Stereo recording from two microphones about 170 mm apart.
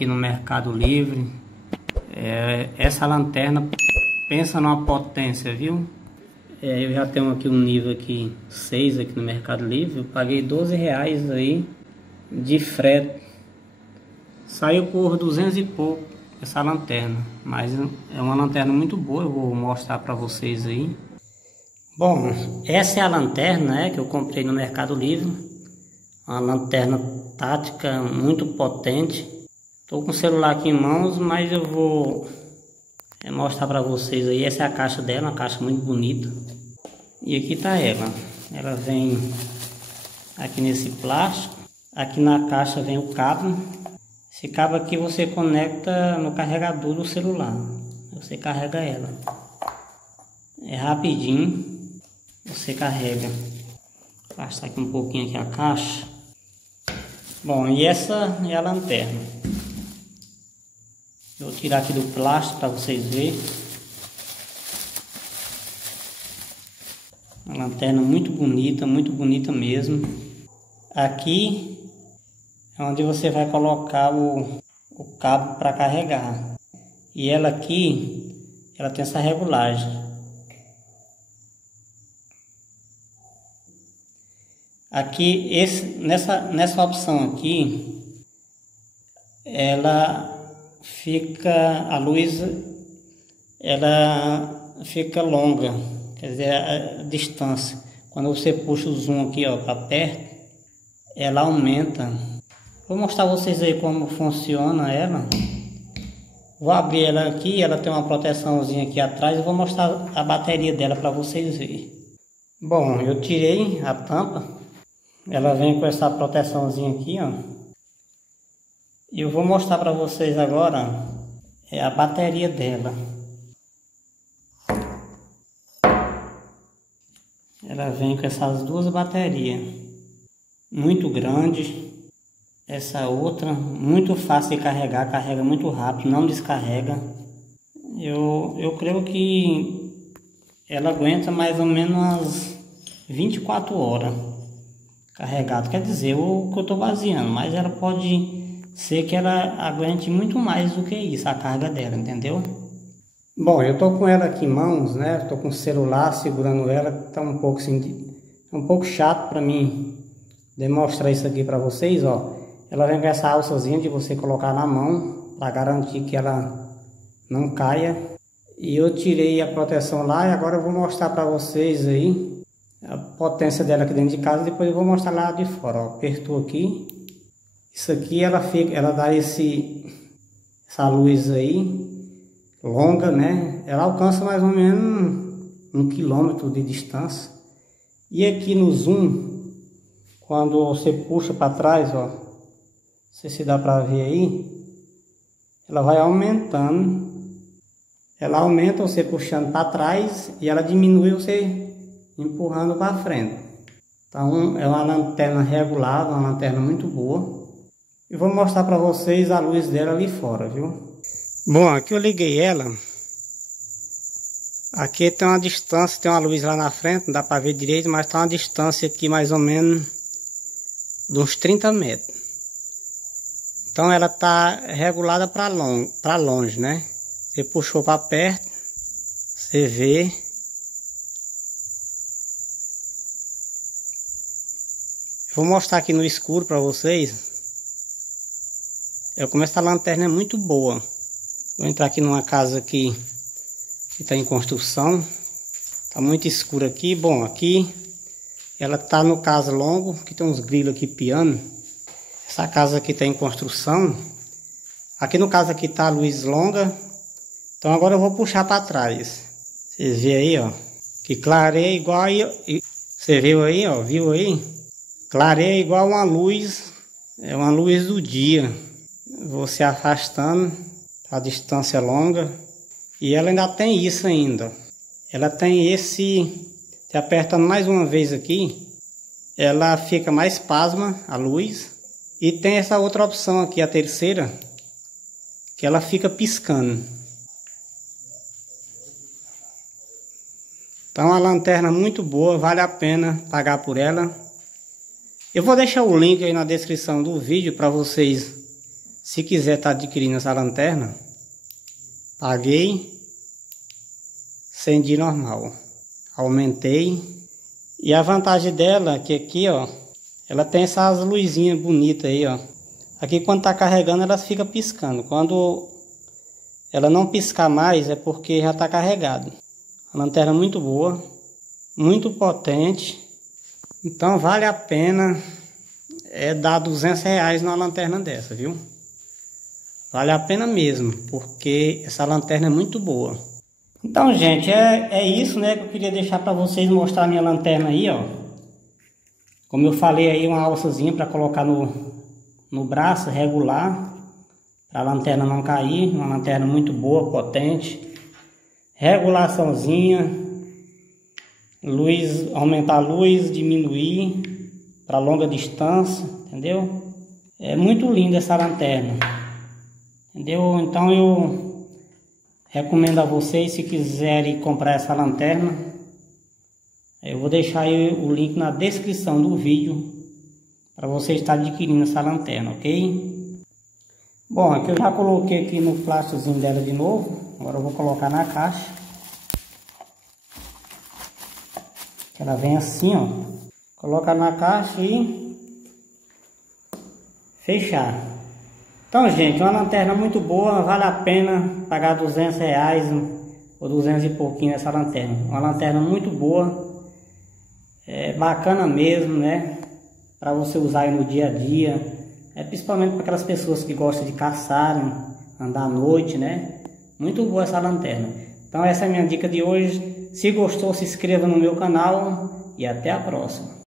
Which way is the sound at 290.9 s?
5° right (ahead or behind).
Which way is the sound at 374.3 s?
5° right (ahead or behind).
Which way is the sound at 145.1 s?
5° right (ahead or behind).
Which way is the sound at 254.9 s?
5° right (ahead or behind).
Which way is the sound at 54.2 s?
5° right (ahead or behind).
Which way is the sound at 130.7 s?
Centre (ahead or behind).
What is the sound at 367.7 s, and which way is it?
Speech, 5° right (ahead or behind).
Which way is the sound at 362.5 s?
Centre (ahead or behind).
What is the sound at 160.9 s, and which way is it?
Speech, centre (ahead or behind).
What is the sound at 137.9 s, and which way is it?
Speech, centre (ahead or behind).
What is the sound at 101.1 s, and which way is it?
A man's voice, 5° left (ahead or behind).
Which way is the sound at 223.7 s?
Centre (ahead or behind).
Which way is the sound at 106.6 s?
5° left (ahead or behind).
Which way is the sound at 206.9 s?
5° right (ahead or behind).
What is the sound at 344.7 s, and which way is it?
Speech, centre (ahead or behind).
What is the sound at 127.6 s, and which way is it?
Speech, 5° left (ahead or behind).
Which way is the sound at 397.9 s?
10° right (ahead or behind).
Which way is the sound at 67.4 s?
5° left (ahead or behind).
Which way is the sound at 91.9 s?
5° left (ahead or behind).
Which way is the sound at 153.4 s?
Centre (ahead or behind).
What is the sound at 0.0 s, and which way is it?
Speech, 10° right (ahead or behind).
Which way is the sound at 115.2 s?
Centre (ahead or behind).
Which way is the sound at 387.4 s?
15° right (ahead or behind).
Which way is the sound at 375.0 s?
15° right (ahead or behind).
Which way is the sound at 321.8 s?
5° right (ahead or behind).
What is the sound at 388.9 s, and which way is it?
A man's voice, 10° right (ahead or behind).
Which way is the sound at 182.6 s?
5° right (ahead or behind).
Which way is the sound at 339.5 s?
Centre (ahead or behind).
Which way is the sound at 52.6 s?
Centre (ahead or behind).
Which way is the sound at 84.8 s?
5° left (ahead or behind).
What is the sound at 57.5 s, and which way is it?
A man's voice, centre (ahead or behind).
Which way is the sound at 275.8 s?
Centre (ahead or behind).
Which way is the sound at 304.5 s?
5° right (ahead or behind).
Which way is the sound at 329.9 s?
Centre (ahead or behind).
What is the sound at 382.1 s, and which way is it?
A man's voice, 15° right (ahead or behind).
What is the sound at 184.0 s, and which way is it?
A man's voice, centre (ahead or behind).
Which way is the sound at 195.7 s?
Centre (ahead or behind).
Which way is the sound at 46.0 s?
5° right (ahead or behind).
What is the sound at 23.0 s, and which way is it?
A man's voice, 5° right (ahead or behind).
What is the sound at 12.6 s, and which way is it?
Speech, 10° right (ahead or behind).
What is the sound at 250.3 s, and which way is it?
Speech, 10° right (ahead or behind).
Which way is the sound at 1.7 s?
Centre (ahead or behind).